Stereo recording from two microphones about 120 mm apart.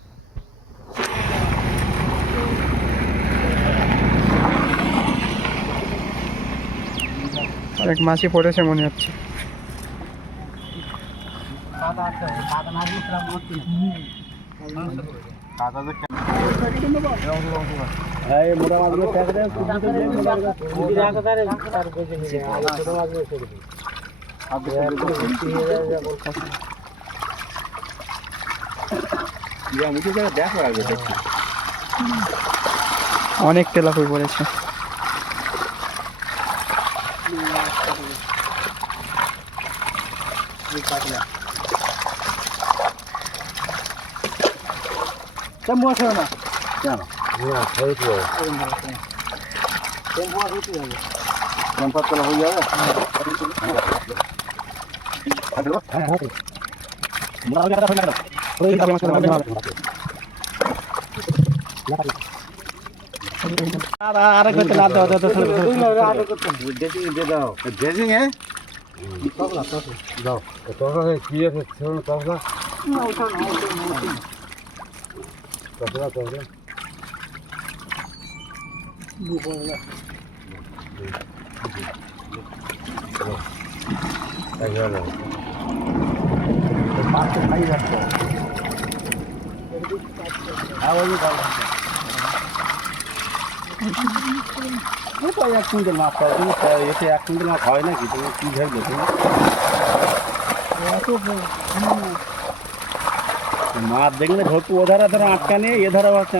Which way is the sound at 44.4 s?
60° left (ahead or behind).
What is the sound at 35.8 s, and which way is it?
Water, 35° left (ahead or behind).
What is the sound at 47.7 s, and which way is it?
Speech, 45° left (ahead or behind).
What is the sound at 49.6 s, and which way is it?
Trickle, 35° left (ahead or behind).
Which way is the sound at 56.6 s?
45° left (ahead or behind).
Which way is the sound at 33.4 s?
Centre (ahead or behind).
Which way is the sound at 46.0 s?
30° left (ahead or behind).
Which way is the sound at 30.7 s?
50° left (ahead or behind).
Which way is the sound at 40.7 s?
40° left (ahead or behind).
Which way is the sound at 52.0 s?
35° left (ahead or behind).